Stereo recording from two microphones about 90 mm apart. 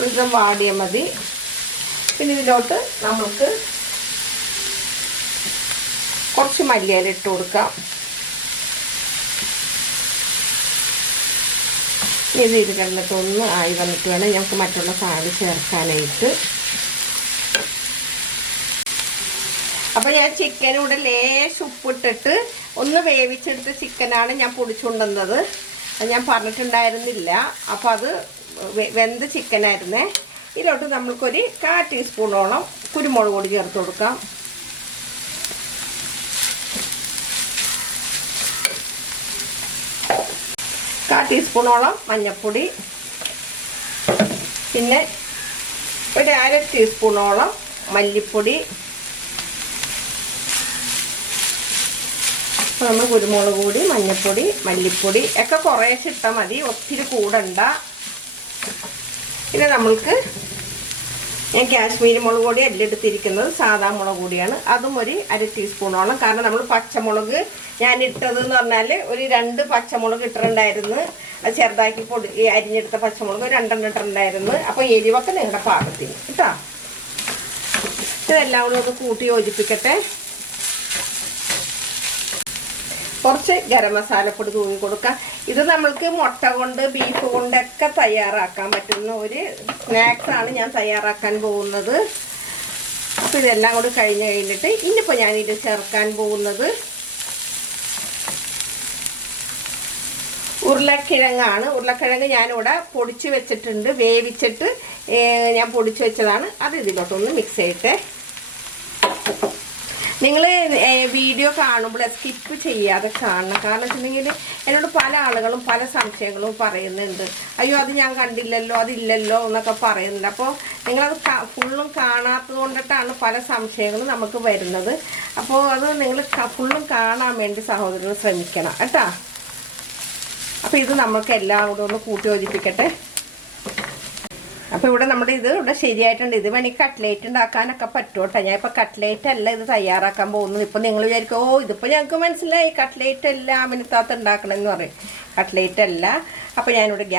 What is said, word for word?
ഇത് വാടിയാൽ മതി. പിന്നെ ഇതിലോട്ട് നമുക്ക് കുറച്ച് മല്ലിയില ഇട്ട് കൊടുക്കാം. ഇത് ഇത് കിടന്നിട്ടൊന്ന് ആയി വന്നിട്ട് വേണം ഞങ്ങൾക്ക് മറ്റുള്ള സാധനം ചേർക്കാനായിട്ട്. അപ്പോൾ ഞാൻ ചിക്കനൂടെ ലേശം ഉപ്പിട്ടിട്ട് ഒന്ന് വേവിച്ചെടുത്ത ചിക്കനാണ് ഞാൻ പൊടിച്ചുകൊണ്ടുവന്നത്. അത് ഞാൻ പറഞ്ഞിട്ടുണ്ടായിരുന്നില്ല. അപ്പോൾ അത് വെന്ത ചിക്കനായിരുന്നേ. ഇതിലോട്ട് നമ്മൾക്കൊരു കാ ടീസ്പൂണോളം കുരുമുളക് പൊടി ചേർത്ത് കൊടുക്കാം. കാ ടീസ്പൂണോളം മഞ്ഞൾപ്പൊടി, പിന്നെ ഒരു അര ടീസ്പൂണോളം മല്ലിപ്പൊടി. അപ്പോൾ നമ്മൾ കുരുമുളക് പൊടി, മഞ്ഞൾപ്പൊടി, മല്ലിപ്പൊടി ഒക്കെ കുറേശ്ശെ ഇട്ടാൽ മതി, ഒത്തിരി കൂടണ്ട. പിന്നെ നമ്മൾക്ക് ഞാൻ കാശ്മീരി മുളക് പൊടി അല്ല എടുത്തിരിക്കുന്നത്, സാധാ മുളക് പൊടിയാണ്. അതും ഒരു അര ടീസ്പൂണോളം. കാരണം നമ്മൾ പച്ചമുളക് ഞാൻ ഇട്ടതെന്ന് പറഞ്ഞാൽ ഒരു രണ്ട് പച്ചമുളക് ഇട്ടിട്ടുണ്ടായിരുന്നു. അത് ചെറുതാക്കി പൊടി അരിഞ്ഞെടുത്ത പച്ചമുളക് രണ്ടെണ്ണം ഇട്ടിട്ടുണ്ടായിരുന്നു. അപ്പോൾ എരിവൊക്കെ നിങ്ങളുടെ പാകത്തിന് കേട്ടോ. ഇതെല്ലാം കൂടി ഒന്ന് കൂട്ടി യോജിപ്പിക്കട്ടെ. കുറച്ച് ഗരം മസാലപ്പൊടി തൂങ്ങി കൊടുക്കാം. ഇത് നമ്മൾക്ക് മുട്ട കൊണ്ട് ബീഫ് കൊണ്ടൊക്കെ തയ്യാറാക്കാൻ പറ്റുന്ന ഒരു സ്നാക്സാണ് ഞാൻ തയ്യാറാക്കാൻ പോകുന്നത്. അപ്പോൾ ഇതെല്ലാം കൂടി കഴിഞ്ഞ് കഴിഞ്ഞിട്ട് ഇനിയിപ്പോൾ ഞാനിത് ചേർക്കാൻ പോകുന്നത് ഉരുളക്കിഴങ്ങാണ്. ഉരുളക്കിഴങ്ങ് ഞാനിവിടെ പൊടിച്ച് വെച്ചിട്ടുണ്ട്, വേവിച്ചിട്ട് ഞാൻ പൊടിച്ച് വെച്ചതാണ്. അത് ഇതിലോട്ടൊന്ന് മിക്സ് ചെയ്തിട്ട് നിങ്ങൾ വീഡിയോ കാണുമ്പോൾ സ്കിപ്പ് ചെയ്യാതെ കാണണം. കാരണം വെച്ചിട്ടുണ്ടെങ്കിൽ എന്നോട് പല ആളുകളും പല സംശയങ്ങളും പറയുന്നുണ്ട്. അയ്യോ അത് ഞാൻ കണ്ടില്ലല്ലോ, അതില്ലല്ലോ എന്നൊക്കെ പറയുന്നുണ്ട്. അപ്പോൾ നിങ്ങളത് ഫുള്ളും കാണാത്തത് കൊണ്ടിട്ടാണ് പല സംശയങ്ങളും നമുക്ക് വരുന്നത്. അപ്പോൾ അത് നിങ്ങൾ ഫുള്ളും കാണാൻ വേണ്ടി സഹോദരങ്ങൾ ശ്രമിക്കണം കേട്ടോ. അപ്പോൾ ഇത് നമുക്ക് എല്ലാം കൂടെ ഒന്ന് കൂട്ടി യോജിപ്പിക്കട്ടെ. അപ്പോൾ ഇവിടെ നമ്മുടെ ഇത് ഇവിടെ ശരിയായിട്ടുണ്ട്. ഇത് വേണമെങ്കിൽ കട്ട്ലേറ്റ് ഉണ്ടാക്കാനൊക്കെ പറ്റും കേട്ടോ. ഞാൻ ഇപ്പോൾ കട്ട്ലേറ്റ് അല്ല ഇത് തയ്യാറാക്കാൻ പോകുന്നത്. ഇപ്പോൾ നിങ്ങൾ വിചാരിക്കും ഓ ഇതിപ്പോൾ ഞങ്ങൾക്ക് മനസ്സിലായി കട്ട്ലേറ്റ് അല്ല അമിനത്താത്ത ഉണ്ടാക്കണമെന്ന് പറയും. കട്ട്ലേറ്റ് അല്ല. അപ്പോൾ ഞാനിവിടെ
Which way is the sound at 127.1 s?
50° right (ahead or behind).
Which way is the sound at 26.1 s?
50° right (ahead or behind).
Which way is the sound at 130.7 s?
60° right (ahead or behind).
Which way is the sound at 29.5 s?
30° right (ahead or behind).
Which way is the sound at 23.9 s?
30° right (ahead or behind).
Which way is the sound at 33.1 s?
55° right (ahead or behind).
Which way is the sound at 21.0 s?
25° right (ahead or behind).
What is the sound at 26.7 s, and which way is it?
Speech, 30° right (ahead or behind).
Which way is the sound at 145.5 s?
25° right (ahead or behind).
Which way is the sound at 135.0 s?
25° right (ahead or behind).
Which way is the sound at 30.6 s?
50° right (ahead or behind).